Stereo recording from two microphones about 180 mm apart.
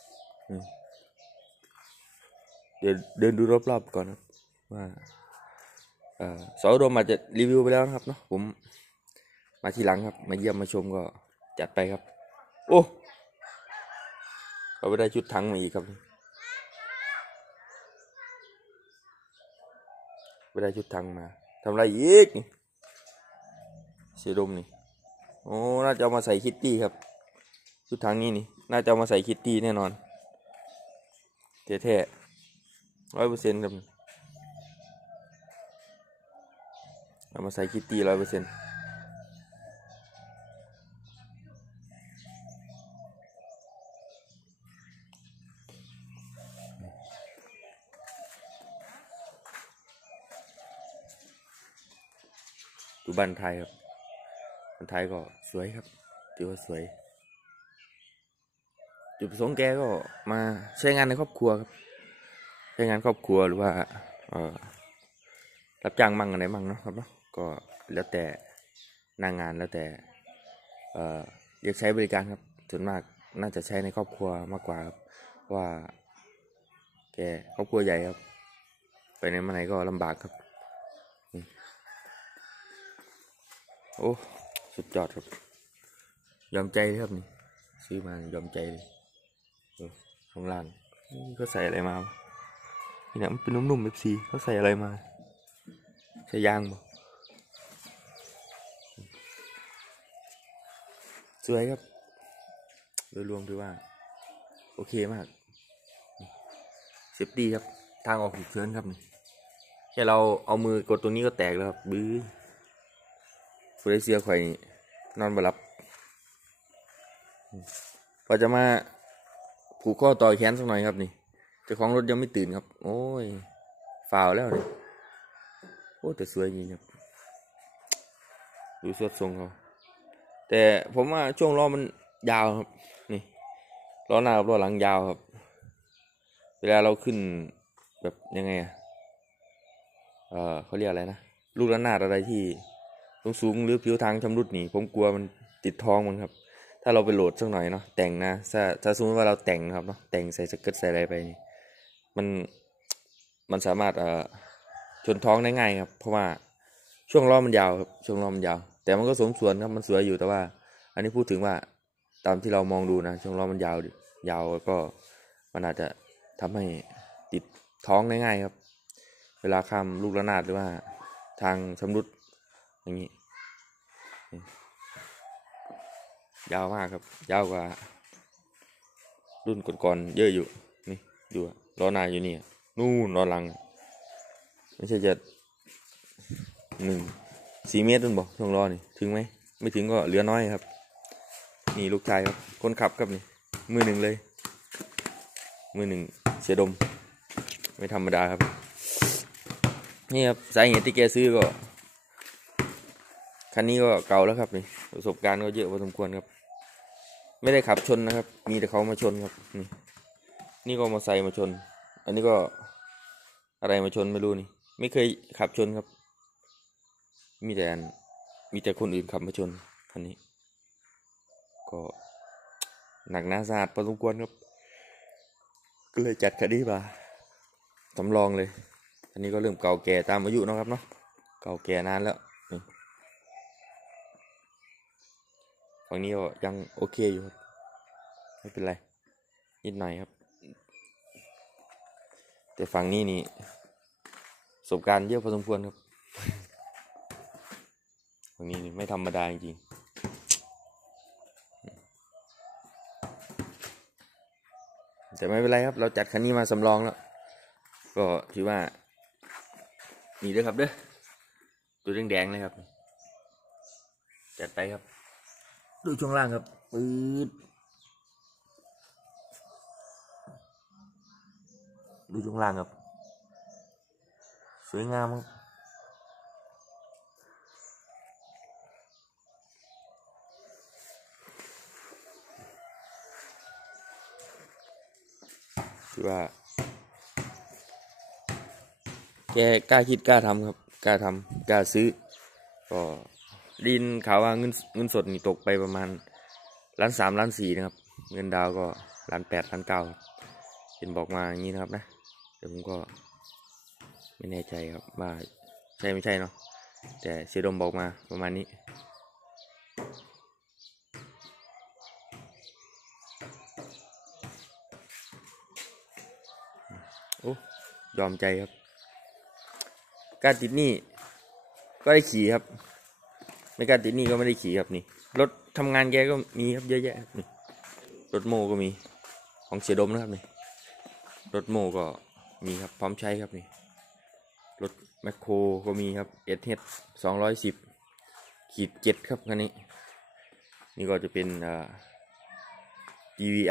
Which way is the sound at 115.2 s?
15° right (ahead or behind).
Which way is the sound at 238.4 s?
15° right (ahead or behind).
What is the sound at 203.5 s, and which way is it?
Speech, 15° right (ahead or behind).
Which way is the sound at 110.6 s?
10° right (ahead or behind).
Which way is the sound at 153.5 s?
10° right (ahead or behind).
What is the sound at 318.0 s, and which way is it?
Speech, 15° right (ahead or behind).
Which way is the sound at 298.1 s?
15° right (ahead or behind).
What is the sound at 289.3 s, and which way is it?
Speech, 25° right (ahead or behind).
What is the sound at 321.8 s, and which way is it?
Speech, 15° right (ahead or behind).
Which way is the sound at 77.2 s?
15° right (ahead or behind).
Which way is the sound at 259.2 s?
Centre (ahead or behind).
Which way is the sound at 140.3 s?
10° right (ahead or behind).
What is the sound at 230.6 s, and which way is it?
Speech, 10° right (ahead or behind).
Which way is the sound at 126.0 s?
15° right (ahead or behind).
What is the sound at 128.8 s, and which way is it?
Speech, 10° right (ahead or behind).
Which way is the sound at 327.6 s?
5° right (ahead or behind).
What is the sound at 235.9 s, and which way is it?
Speech, 5° right (ahead or behind).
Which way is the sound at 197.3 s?
5° right (ahead or behind).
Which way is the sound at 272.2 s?
5° right (ahead or behind).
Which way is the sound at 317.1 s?
15° right (ahead or behind).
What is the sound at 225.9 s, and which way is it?
Speech, 25° right (ahead or behind).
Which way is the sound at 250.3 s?
Centre (ahead or behind).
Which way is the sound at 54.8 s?
10° right (ahead or behind).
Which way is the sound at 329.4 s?
Centre (ahead or behind).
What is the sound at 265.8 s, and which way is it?
Speech, 15° right (ahead or behind).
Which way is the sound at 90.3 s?
5° right (ahead or behind).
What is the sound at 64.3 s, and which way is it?
Speech, centre (ahead or behind).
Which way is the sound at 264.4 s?
5° right (ahead or behind).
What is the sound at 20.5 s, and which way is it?
Speech, 10° right (ahead or behind).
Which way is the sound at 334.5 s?
5° right (ahead or behind).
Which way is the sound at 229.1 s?
20° right (ahead or behind).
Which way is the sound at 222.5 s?
10° right (ahead or behind).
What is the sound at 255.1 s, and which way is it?
Speech, 15° right (ahead or behind).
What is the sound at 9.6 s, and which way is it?
Speech, 20° right (ahead or behind).